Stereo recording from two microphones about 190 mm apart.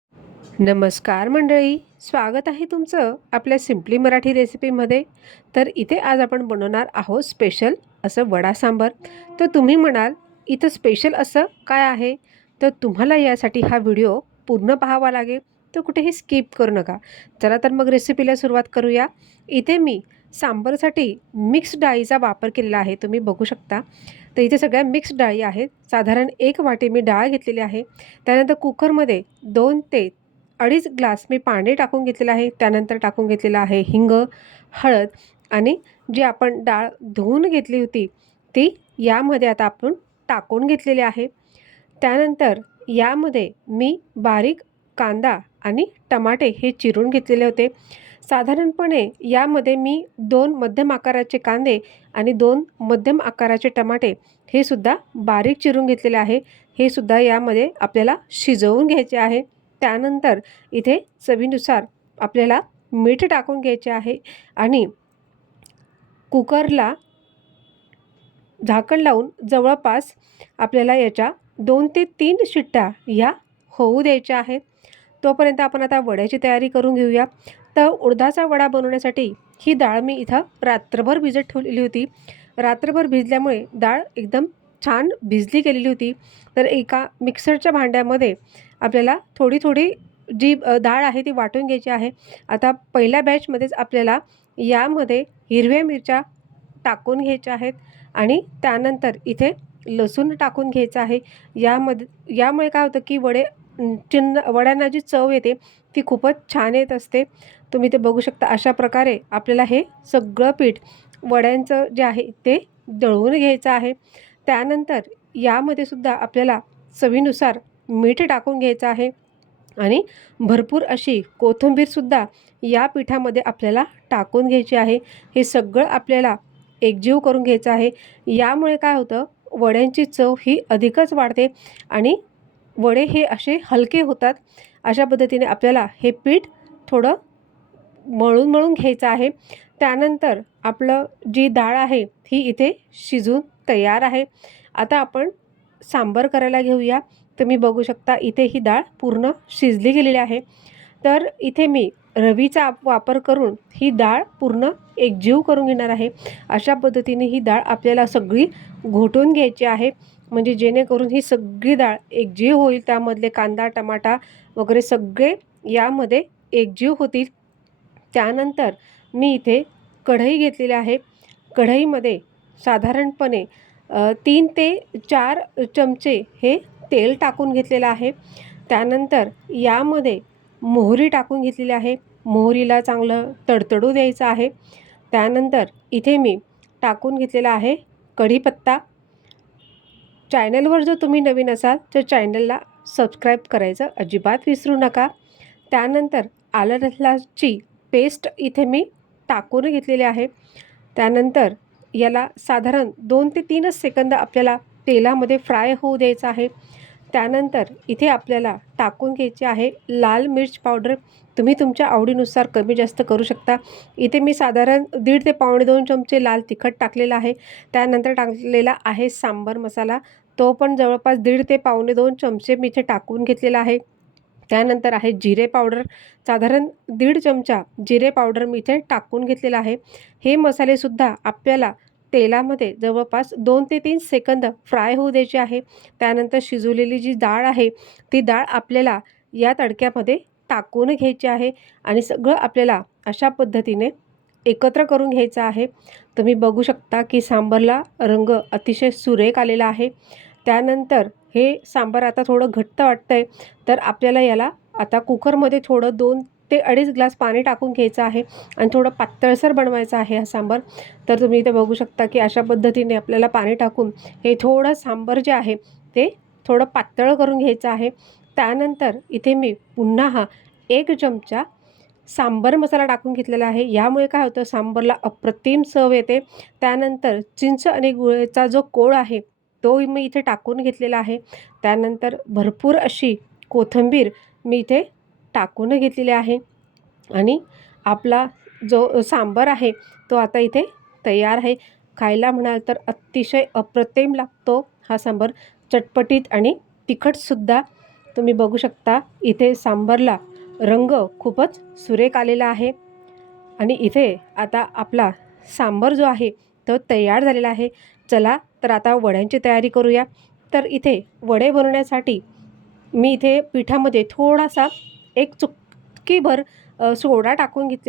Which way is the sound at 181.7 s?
40° right (ahead or behind).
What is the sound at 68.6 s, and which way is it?
Speech, 40° right (ahead or behind).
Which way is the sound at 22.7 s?
45° right (ahead or behind).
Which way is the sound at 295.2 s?
35° right (ahead or behind).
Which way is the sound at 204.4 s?
40° right (ahead or behind).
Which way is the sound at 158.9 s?
35° right (ahead or behind).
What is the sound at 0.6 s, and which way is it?
Speech, 50° right (ahead or behind).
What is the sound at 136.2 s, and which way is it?
Music, 40° right (ahead or behind).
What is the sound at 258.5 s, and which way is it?
A woman's voice, 35° right (ahead or behind).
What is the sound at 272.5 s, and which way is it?
A woman's voice, 35° right (ahead or behind).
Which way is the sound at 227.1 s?
40° right (ahead or behind).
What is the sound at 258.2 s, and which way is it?
A woman's voice, 20° right (ahead or behind).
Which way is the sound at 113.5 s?
40° right (ahead or behind).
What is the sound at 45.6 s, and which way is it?
A woman's voice, 45° right (ahead or behind).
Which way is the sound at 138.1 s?
40° right (ahead or behind).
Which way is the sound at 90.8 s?
45° right (ahead or behind).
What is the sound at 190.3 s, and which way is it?
A woman's voice, 40° right (ahead or behind).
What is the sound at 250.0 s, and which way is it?
A woman's voice, 35° right (ahead or behind).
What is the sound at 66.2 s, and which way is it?
A woman's voice, 40° right (ahead or behind).